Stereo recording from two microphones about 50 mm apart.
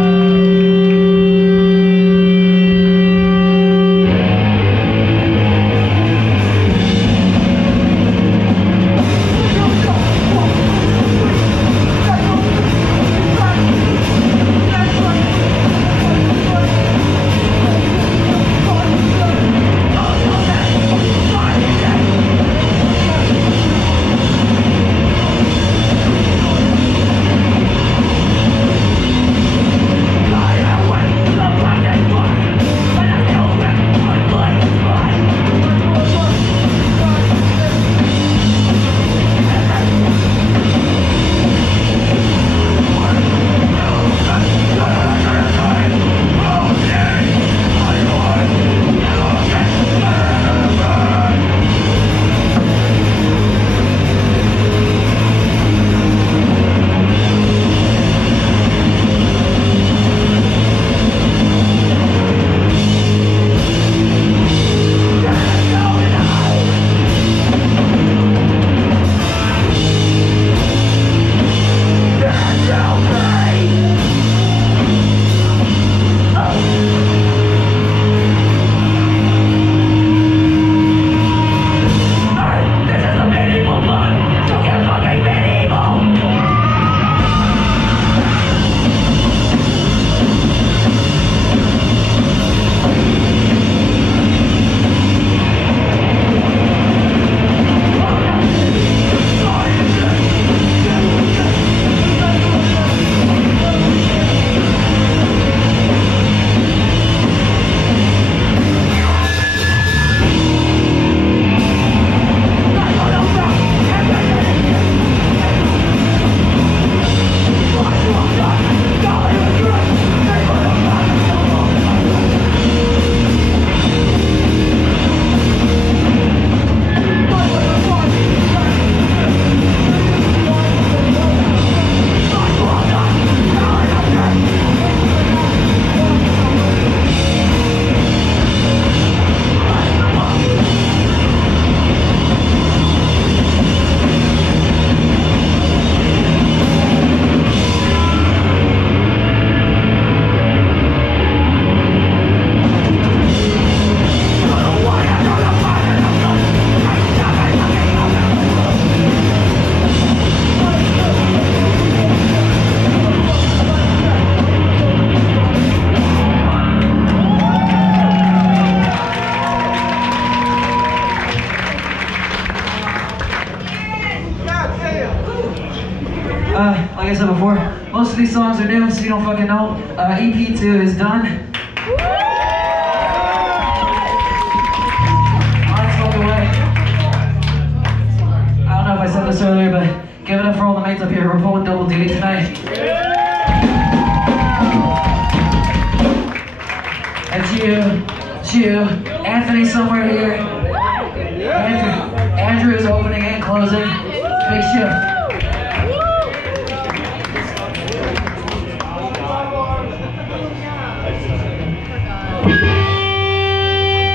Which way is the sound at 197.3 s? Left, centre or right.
Right.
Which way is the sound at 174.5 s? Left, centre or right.
Right.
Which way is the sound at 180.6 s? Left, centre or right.
Right.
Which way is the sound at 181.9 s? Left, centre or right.
Right.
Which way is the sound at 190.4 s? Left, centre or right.
Right.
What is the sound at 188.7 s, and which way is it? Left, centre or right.
Music, right.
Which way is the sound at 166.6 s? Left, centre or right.
Right.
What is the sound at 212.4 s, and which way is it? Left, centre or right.
Music, right.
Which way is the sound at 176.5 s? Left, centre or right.
Right.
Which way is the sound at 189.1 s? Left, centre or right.
Right.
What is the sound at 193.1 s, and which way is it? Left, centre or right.
Music, right.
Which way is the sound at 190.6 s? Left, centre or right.
Right.